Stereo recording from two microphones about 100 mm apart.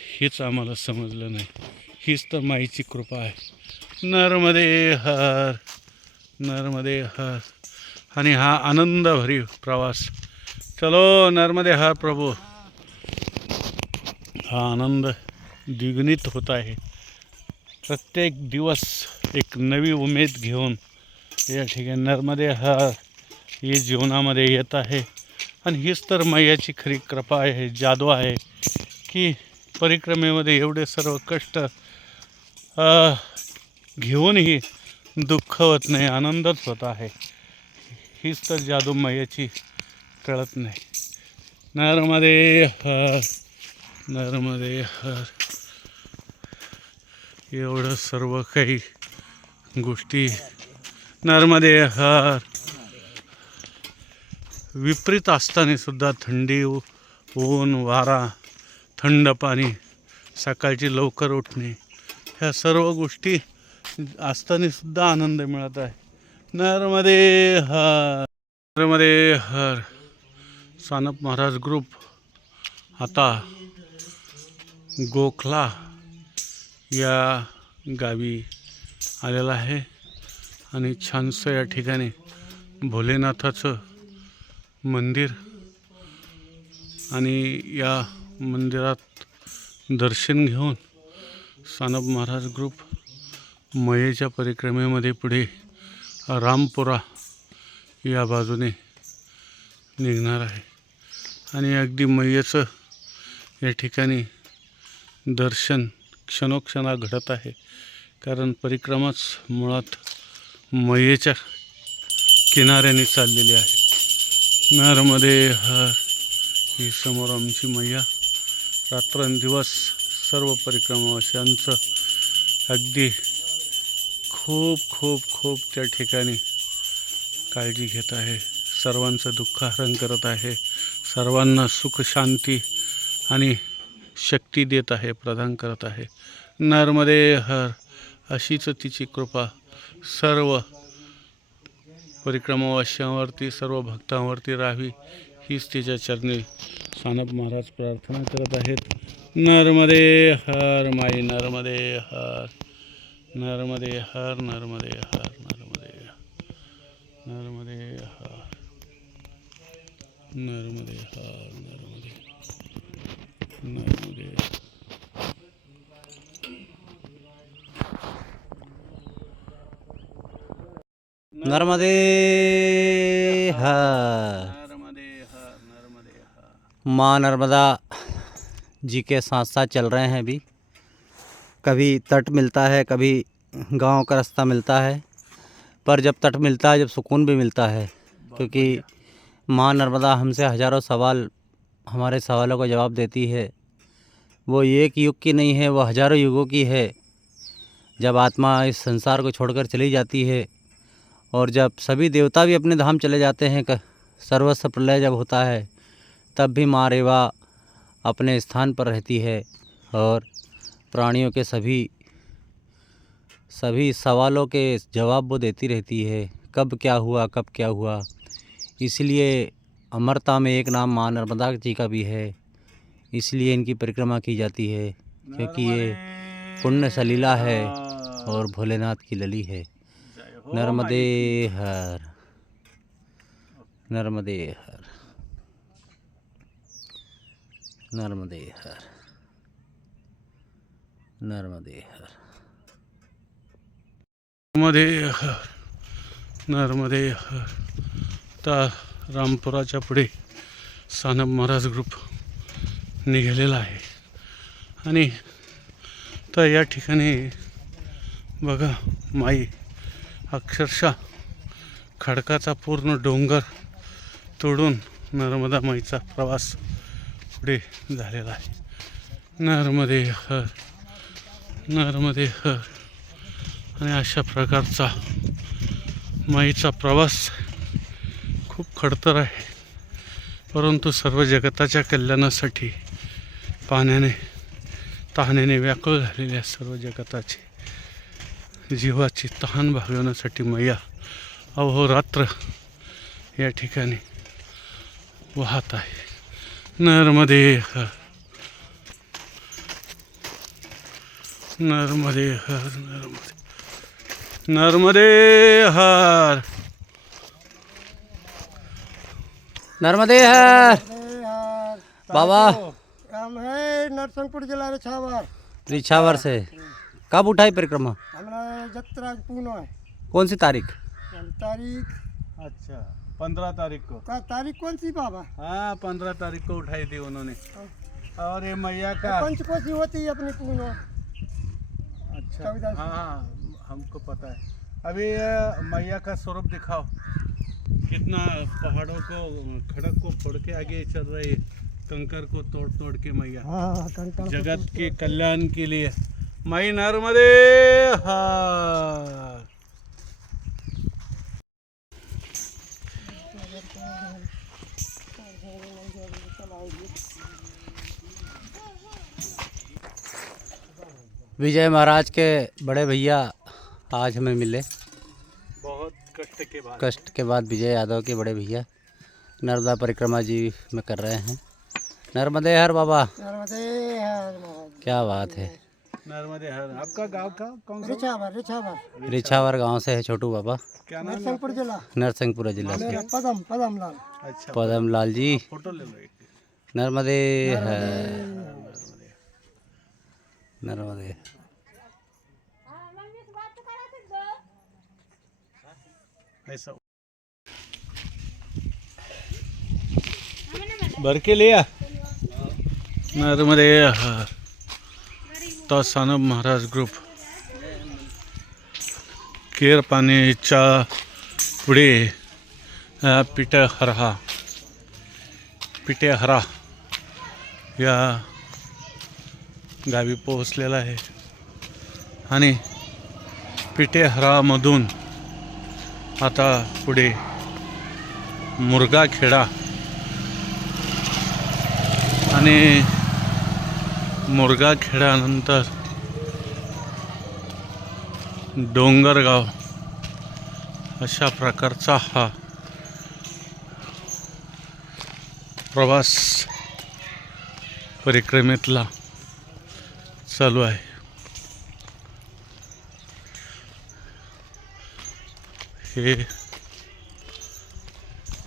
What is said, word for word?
हेच आम्हाला समजलं नाही. हीच तर माईची कृपा आहे. नर्मदे हर, नर्मदे हर. आणि हा आनंदभरी प्रवास. चलो नर्मदे हर प्रभू. हा आनंद द्विगुणित होत आहे. प्रत्येक दिवस एक नवी उमेद घेऊन या ठिकाणी नर्मदे हर हे जीवनामध्ये येत आहे. आणि हीच तर मैयाची खरी कृपा आहे, जादू आहे की परिक्रमेमध्ये एवढे सर्व कष्ट घेऊनही दुःख होत नाही, आनंदच होत आहे. हीच तर जादू मैयाची कळत नाही. नर्मदे हर, नर्मदे हर. एवढं सर्व काही गोष्टी नर्मदे हर. विपरीत असतानासुद्धा थंडी, ऊन, वारा, थंड पाणी, सकाळची लवकर उठणे, ह्या सर्व गोष्टी असतानासुद्धा आनंद मिळत आहे. नर्मदे हर, नर्मदे हर. सानप महाराज ग्रुप आता गोखला या गावी आलेला आहे आणि छानसं या ठिकाणी भोलेनाथाचं मंदिर आणि या मंदिरात दर्शन घेऊन सानप महाराज ग्रुप मयेच्या परिक्रमेमध्ये पुढे रामपुरा या बाजूने निघणार आहे. आणि अगदी मयेचं या ठिकाणी दर्शन क्षणोक्षणा घडत आहे. कारण परिक्रमाच मुळात मयेच्या किनाऱ्याने चाललेली आहे. नर्मदे हर. ही समोर आमची मैया रात्रंदिवस सर्व परिक्रमावाशांचं अगदी खूप खूप खूप त्या ठिकाणी काळजी घेत आहे. सर्वांचं दुःख हरण करत आहे. सर्वांना सुख, शांती आणि शक्ती देत आहे, प्रदान करत आहे. नर्मदे हर. अशीच तिची कृपा सर्व परिक्रमावाशांवरती, सर्व भक्तांवरती राहावी, हीच तिच्या चरणी सानप महाराज प्रार्थना करत आहेत. नर्मदे हर माई, नर्मदे हर, नर्मदे हर, नर्मदे हर, नर्मदे नर्मदे हर, नर्मदे हर, नर्मदे नर्मदे. नर्मदे हर, नर्मदे हर, नर्मदे हर. माँ नर्मदा जी के साथ साथ चल रहे हैं अभी. कभी तट मिलता है, कभी गांव का रास्ता मिलता है, पर जब तट मिलता है जब सुकून भी मिलता है, क्योंकि माँ नर्मदा हमसे हज़ारों सवाल, हमारे सवालों का जवाब देती है. वो एक युग की नहीं है, वो हज़ारों युगों की है. जब आत्मा इस संसार को छोड़कर चली जाती है और जब सभी देवता भी अपने धाम चले जाते हैं, सर्वस्व प्रलय जब होता है, तब भी माँ रेवा अपने स्थान पर रहती है और प्राणियों के सभी सभी सवालों के जवाब वो देती रहती है. कब क्या हुआ, कब क्या हुआ. इसलिए अमरता में एक नाम माँ नर्मदा जी का भी है. इसलिए इनकी परिक्रमा की जाती है, क्योंकि ये पुण्य सलीला है और भोलेनाथ की लली है. नर्मदे हर, नर्मदे हर, नर्मदे हर, नर्मदे हर. नर्मदे हर नर्मदे हर. आता रामपुराच्या पुढे सानप महाराज ग्रुप निघालेला आहे आणि तर या ठिकाणी बघा माई अक्षरशः खडकाचा पूर्ण डोंगर तोडून नर्मदा माईचा प्रवास पुढे झालेला आहे. नर्मदे हर नर्मदे हर. आणि अशा प्रकारचा माईचा प्रवास खूप खडतर आहे, परंतु सर्व जगताच्या कल्याणासाठी पाण्याने तहानेने व्याकुळ झालेल्या सर्व जगताची जीवाची तहान भागवण्यासाठी मैया अहोरात्र या ठिकाणी वाहत आहे. नर्मदे हर नर्मदे हर नर्मदे नर्मदे हर नर्मदे हर. बाबा हम है नरसिंहपुर जिला रिछावर रिछावर से. कब उठाई परिक्रमा? हमारा जत्रा पूर्ण है. कौन सी तारीख? तारीख अच्छा पंद्रह तारीख को. का तारीख कौन सी बाबा? हाँ पंद्रह तारीख को उठाई थी उन्होंने. और ये मैया का पंचकोशी होती है अपनी पूर्ण. अच्छा हाँ हमको पता है. अभी मैया का स्वरूप दिखाओ, कितना पहाड़ों को खड़क को फोड़ के आगे चल रही है, कंकर को तोड़ तोड़ के मैया जगत के कल्याण के लिए. माई नर्मदे हर. विजय महाराज के बड़े भैया आज हमें मिले, बहुत कष्ट के बाद कष्ट के बाद विजय यादव के बड़े भैया नर्मदा परिक्रमा जी में कर रहे हैं. नर्मदे हर बाबा. नर्मदे हर. क्या बात है. नर्मदे हर. आपका गांव का कौन सा? रिछावर रिछावर रिछावर गांव से है छोटू बाबा. क्या नाम? नरसिंहपुर जिला नरसिंहपुर जिला से पदम पदम लाल. अच्छा पदम लाल जी फोटो ले लो. नर्मदे हर नर्मदे. ऐसा भर के लिया. नर्मदे हर. तो सानप महाराज ग्रुप केर पाण्याच्या पुढे पिठहरा पिठहरा या गावी पोहोचलेला आहे आणि पिठहरामधून आता पुढे मुरगाखेडा आणि मुरगाखेड्यानंतर डोंगरगाव अशा प्रकारचा हा प्रवास परिक्रमेतला चालू आहे. हे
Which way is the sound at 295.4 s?
50° left (ahead or behind).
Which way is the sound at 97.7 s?
50° left (ahead or behind).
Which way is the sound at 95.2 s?
40° left (ahead or behind).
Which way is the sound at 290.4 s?
30° left (ahead or behind).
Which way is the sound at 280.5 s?
35° left (ahead or behind).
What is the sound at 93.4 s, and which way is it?
Speech, 35° left (ahead or behind).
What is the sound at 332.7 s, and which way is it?
Speech, 15° left (ahead or behind).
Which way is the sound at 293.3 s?
40° left (ahead or behind).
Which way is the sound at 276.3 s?
5° left (ahead or behind).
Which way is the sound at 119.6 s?
35° left (ahead or behind).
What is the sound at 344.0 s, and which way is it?
Speech, 35° left (ahead or behind).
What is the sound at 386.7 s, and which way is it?
Speech, centre (ahead or behind).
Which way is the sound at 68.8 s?
20° left (ahead or behind).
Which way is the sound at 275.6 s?
Centre (ahead or behind).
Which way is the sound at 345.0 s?
85° right.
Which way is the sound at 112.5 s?
45° left (ahead or behind).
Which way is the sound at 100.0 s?
45° left (ahead or behind).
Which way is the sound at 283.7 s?
35° left (ahead or behind).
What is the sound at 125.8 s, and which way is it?
Speech, 25° left (ahead or behind).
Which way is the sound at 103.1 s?
45° left (ahead or behind).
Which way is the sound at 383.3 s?
15° left (ahead or behind).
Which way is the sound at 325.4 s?
15° left (ahead or behind).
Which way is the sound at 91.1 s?
45° left (ahead or behind).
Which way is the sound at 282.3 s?
45° left (ahead or behind).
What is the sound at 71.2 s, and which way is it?
A man's voice, 35° left (ahead or behind).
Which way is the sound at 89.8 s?
85° left.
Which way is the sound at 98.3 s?
40° left (ahead or behind).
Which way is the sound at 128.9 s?
20° left (ahead or behind).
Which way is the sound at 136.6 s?
40° left (ahead or behind).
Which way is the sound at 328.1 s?
25° left (ahead or behind).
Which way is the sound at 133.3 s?
35° left (ahead or behind).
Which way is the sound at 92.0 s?
75° left (ahead or behind).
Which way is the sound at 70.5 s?
25° left (ahead or behind).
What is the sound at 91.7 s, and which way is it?
Speech, 45° left (ahead or behind).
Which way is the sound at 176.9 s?
5° left (ahead or behind).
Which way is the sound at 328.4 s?
35° left (ahead or behind).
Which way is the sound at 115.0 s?
45° left (ahead or behind).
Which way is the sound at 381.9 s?
5° left (ahead or behind).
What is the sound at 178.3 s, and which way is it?
Speech, centre (ahead or behind).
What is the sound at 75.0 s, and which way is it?
Mantra, 30° left (ahead or behind).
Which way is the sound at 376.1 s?
10° right (ahead or behind).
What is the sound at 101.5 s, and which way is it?
Speech, 35° left (ahead or behind).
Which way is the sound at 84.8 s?
35° left (ahead or behind).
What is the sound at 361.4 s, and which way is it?
Speech, 10° left (ahead or behind).